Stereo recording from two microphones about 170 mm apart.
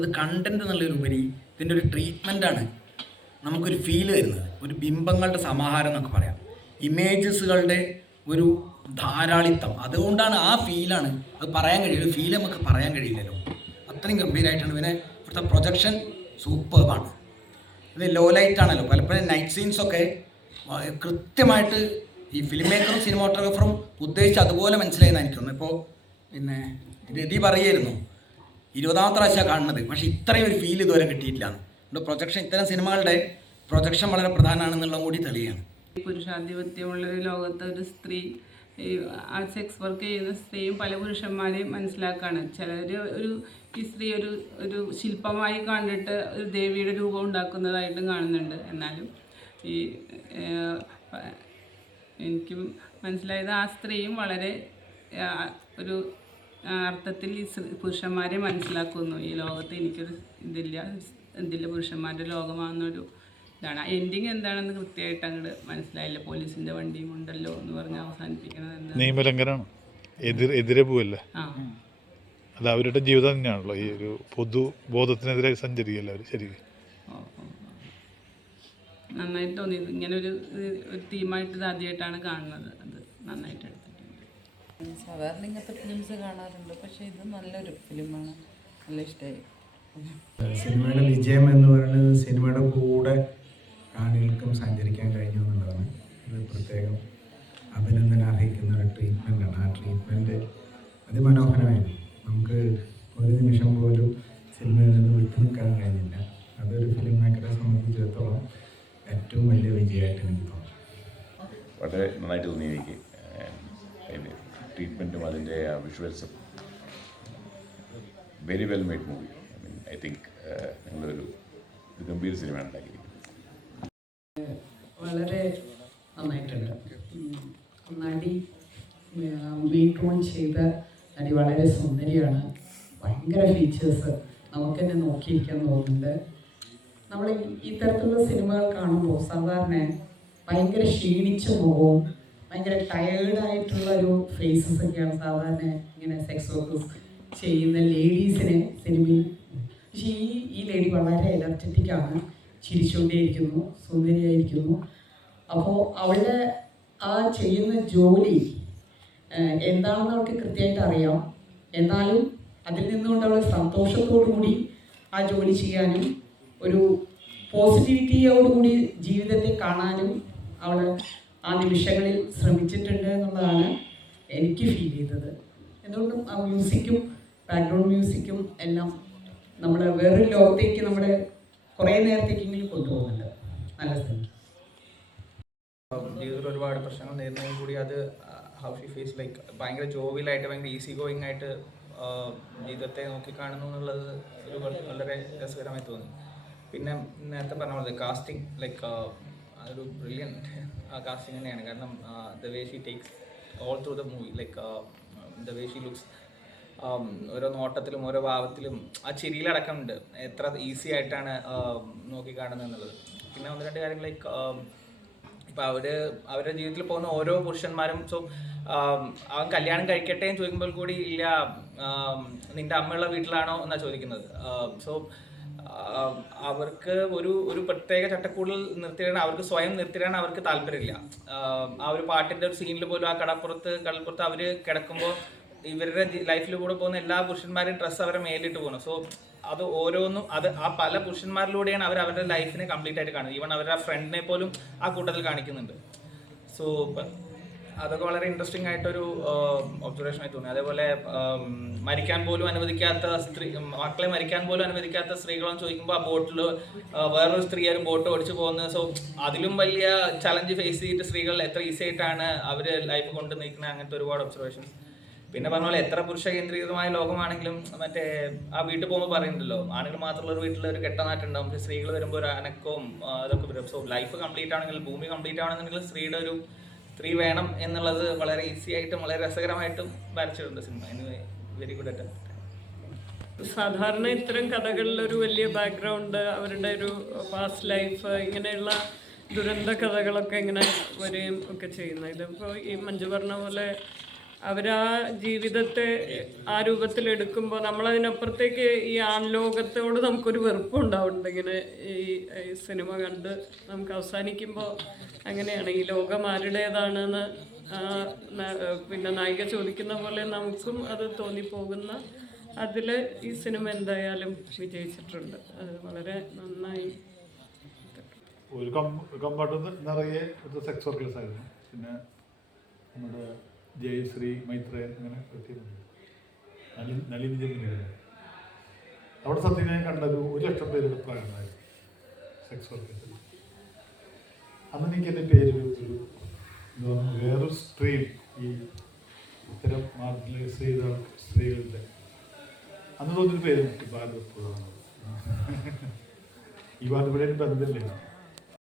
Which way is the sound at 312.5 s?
5° right (ahead or behind).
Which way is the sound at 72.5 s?
5° left (ahead or behind).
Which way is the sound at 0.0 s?
5° left (ahead or behind).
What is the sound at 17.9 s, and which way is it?
A man's voice, 15° left (ahead or behind).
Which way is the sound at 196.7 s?
Centre (ahead or behind).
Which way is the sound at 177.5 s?
5° left (ahead or behind).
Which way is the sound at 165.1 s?
5° left (ahead or behind).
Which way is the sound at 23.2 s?
15° left (ahead or behind).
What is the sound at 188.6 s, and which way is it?
A man's voice, centre (ahead or behind).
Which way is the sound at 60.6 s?
5° left (ahead or behind).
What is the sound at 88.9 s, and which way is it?
A man's voice, 5° left (ahead or behind).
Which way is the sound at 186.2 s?
Centre (ahead or behind).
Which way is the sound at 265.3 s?
5° left (ahead or behind).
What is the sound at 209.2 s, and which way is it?
Speech, 5° left (ahead or behind).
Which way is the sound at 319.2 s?
5° left (ahead or behind).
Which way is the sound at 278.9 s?
5° left (ahead or behind).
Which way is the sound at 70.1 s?
Centre (ahead or behind).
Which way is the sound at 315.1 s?
10° right (ahead or behind).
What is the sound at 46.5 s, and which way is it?
Speech, 5° left (ahead or behind).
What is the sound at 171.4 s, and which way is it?
Singing, 5° left (ahead or behind).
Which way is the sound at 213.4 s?
Centre (ahead or behind).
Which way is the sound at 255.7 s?
5° left (ahead or behind).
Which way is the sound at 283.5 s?
Centre (ahead or behind).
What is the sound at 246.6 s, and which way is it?
A man's voice, 5° left (ahead or behind).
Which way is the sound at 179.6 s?
5° left (ahead or behind).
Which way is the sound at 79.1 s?
5° left (ahead or behind).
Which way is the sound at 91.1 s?
10° left (ahead or behind).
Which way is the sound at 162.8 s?
5° left (ahead or behind).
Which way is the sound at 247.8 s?
5° left (ahead or behind).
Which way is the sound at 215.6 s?
5° left (ahead or behind).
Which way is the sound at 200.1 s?
5° left (ahead or behind).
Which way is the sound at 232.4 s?
5° left (ahead or behind).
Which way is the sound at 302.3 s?
5° right (ahead or behind).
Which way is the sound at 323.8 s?
10° left (ahead or behind).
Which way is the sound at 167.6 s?
5° left (ahead or behind).